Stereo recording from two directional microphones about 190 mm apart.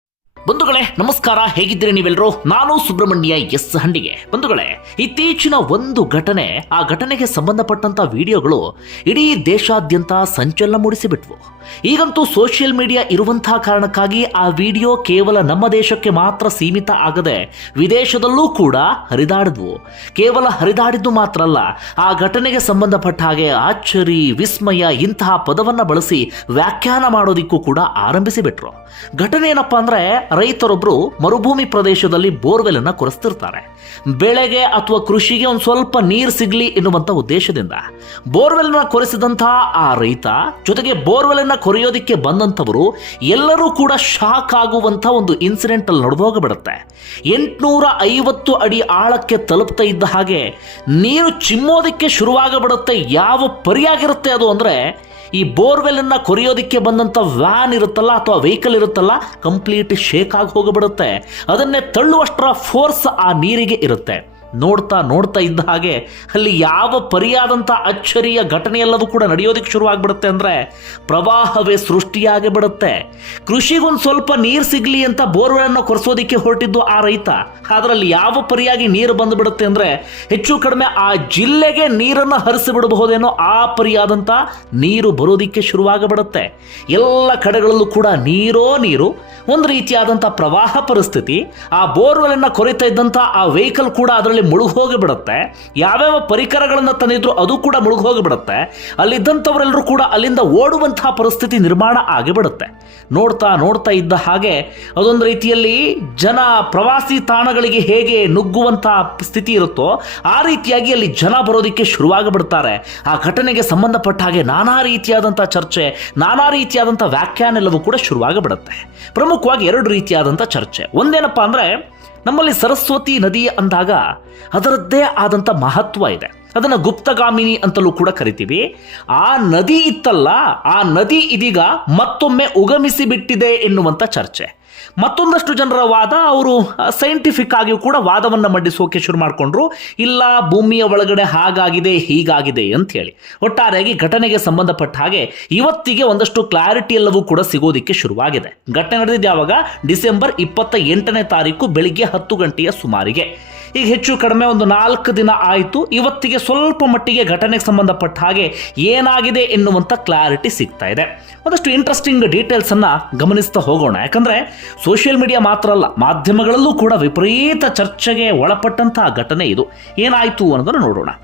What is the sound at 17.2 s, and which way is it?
Speech, 25° left (ahead or behind).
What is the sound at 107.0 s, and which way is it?
A man's voice, 20° left (ahead or behind).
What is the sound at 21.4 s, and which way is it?
Speech, 25° left (ahead or behind).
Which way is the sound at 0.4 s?
30° left (ahead or behind).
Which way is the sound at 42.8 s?
25° left (ahead or behind).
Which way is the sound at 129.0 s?
30° left (ahead or behind).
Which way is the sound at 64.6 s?
25° left (ahead or behind).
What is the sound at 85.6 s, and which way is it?
Speech, 30° left (ahead or behind).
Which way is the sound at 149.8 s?
30° left (ahead or behind).